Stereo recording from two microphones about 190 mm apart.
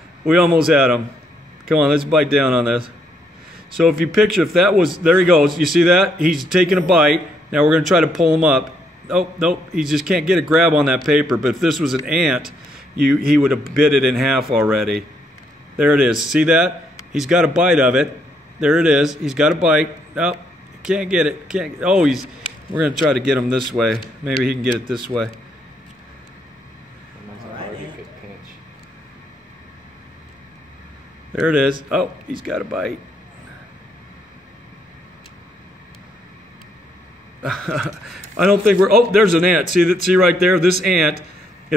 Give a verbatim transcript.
We almost had him. Come on, let's bite down on this. So if you picture, if that was, there he goes. You see that? He's taking a bite. Now we're going to try to pull him up. Oh, nope, he just can't get a grab on that paper. But if this was an ant, you, he would have bit it in half already. There it is. See that? He's got a bite of it. There it is. He's got a bite. Oh, can't get it. Can't. Oh, he's. We're going to try to get him this way. Maybe he can get it this way. There it is. Oh, he's got a bite. I don't think we're... Oh, there's an ant. See that? See right there? This ant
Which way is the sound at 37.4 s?
Centre (ahead or behind).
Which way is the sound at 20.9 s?
5° right (ahead or behind).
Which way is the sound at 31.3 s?
10° right (ahead or behind).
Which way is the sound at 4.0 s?
Centre (ahead or behind).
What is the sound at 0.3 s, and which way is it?
A man's voice, centre (ahead or behind).